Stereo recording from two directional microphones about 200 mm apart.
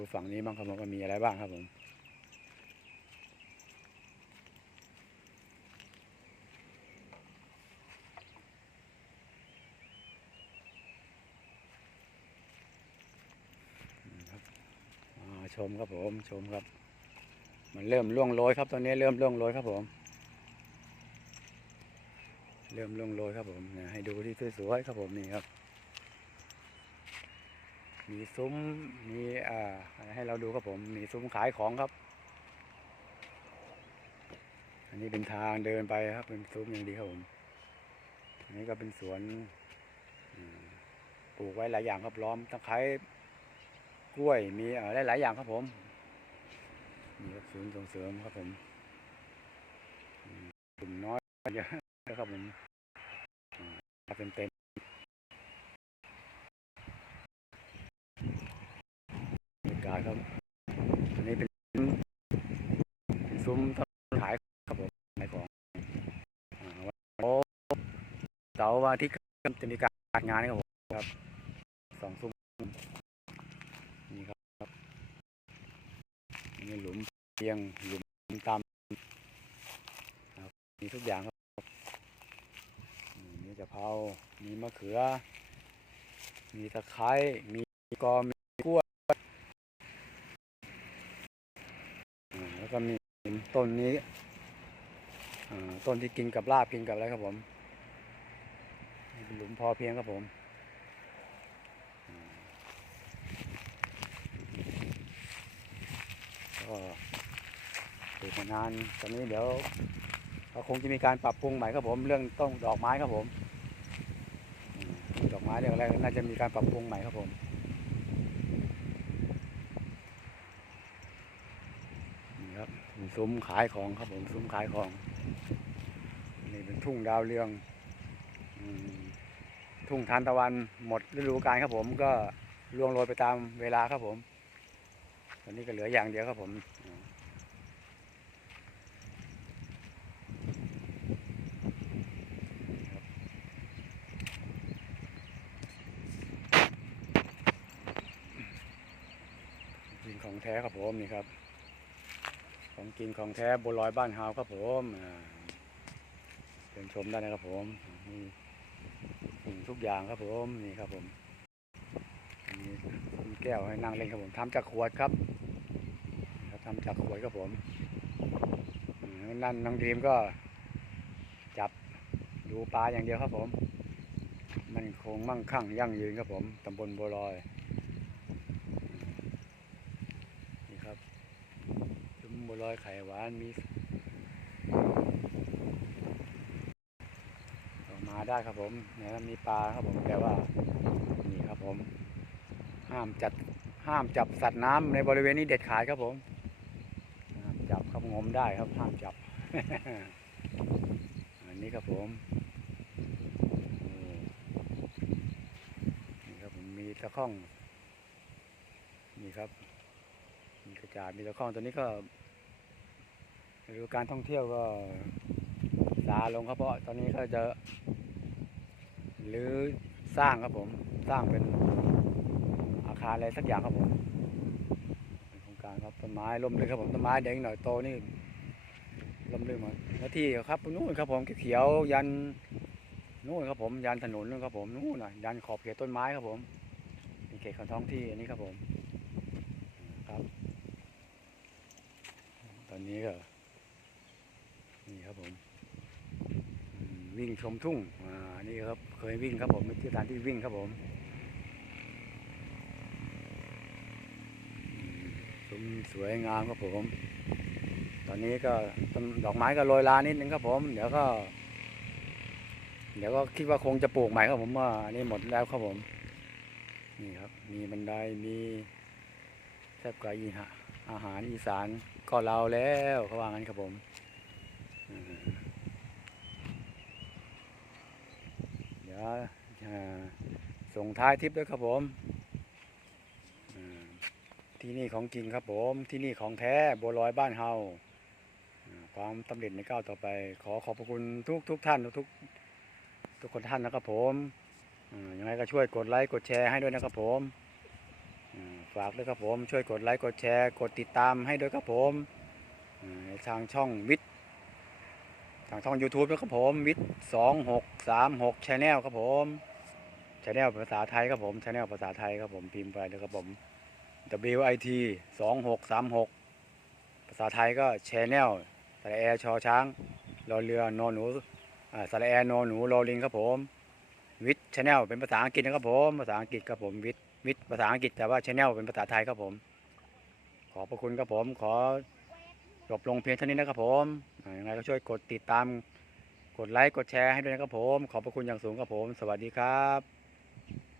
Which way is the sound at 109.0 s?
Centre (ahead or behind).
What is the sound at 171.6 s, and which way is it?
Speech, 15° right (ahead or behind).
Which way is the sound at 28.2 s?
Centre (ahead or behind).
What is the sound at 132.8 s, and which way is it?
Speech, 5° left (ahead or behind).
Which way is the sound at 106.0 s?
5° right (ahead or behind).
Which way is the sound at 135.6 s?
Centre (ahead or behind).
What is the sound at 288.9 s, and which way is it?
Speech, 5° left (ahead or behind).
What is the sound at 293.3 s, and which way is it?
Speech, 5° left (ahead or behind).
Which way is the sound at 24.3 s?
15° right (ahead or behind).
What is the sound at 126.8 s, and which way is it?
Speech, 10° right (ahead or behind).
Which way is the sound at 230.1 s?
5° left (ahead or behind).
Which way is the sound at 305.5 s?
Centre (ahead or behind).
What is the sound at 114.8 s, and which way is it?
Speech, centre (ahead or behind).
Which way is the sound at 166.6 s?
Centre (ahead or behind).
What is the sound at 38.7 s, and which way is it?
Speech, 10° left (ahead or behind).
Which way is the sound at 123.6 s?
Centre (ahead or behind).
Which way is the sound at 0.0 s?
10° left (ahead or behind).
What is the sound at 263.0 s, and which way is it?
Speech, centre (ahead or behind).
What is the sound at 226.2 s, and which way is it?
Speech, 10° right (ahead or behind).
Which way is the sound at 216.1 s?
5° left (ahead or behind).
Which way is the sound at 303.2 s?
Centre (ahead or behind).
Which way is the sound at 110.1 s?
10° left (ahead or behind).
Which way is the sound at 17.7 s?
Centre (ahead or behind).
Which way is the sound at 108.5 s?
20° left (ahead or behind).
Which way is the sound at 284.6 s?
Centre (ahead or behind).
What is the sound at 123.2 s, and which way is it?
Speech, 20° left (ahead or behind).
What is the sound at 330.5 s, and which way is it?
Speech, 5° right (ahead or behind).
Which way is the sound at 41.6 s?
Centre (ahead or behind).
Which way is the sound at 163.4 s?
Centre (ahead or behind).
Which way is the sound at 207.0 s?
15° right (ahead or behind).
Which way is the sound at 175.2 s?
10° right (ahead or behind).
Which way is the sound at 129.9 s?
5° right (ahead or behind).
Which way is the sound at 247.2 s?
5° right (ahead or behind).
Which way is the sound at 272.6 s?
Centre (ahead or behind).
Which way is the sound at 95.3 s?
Centre (ahead or behind).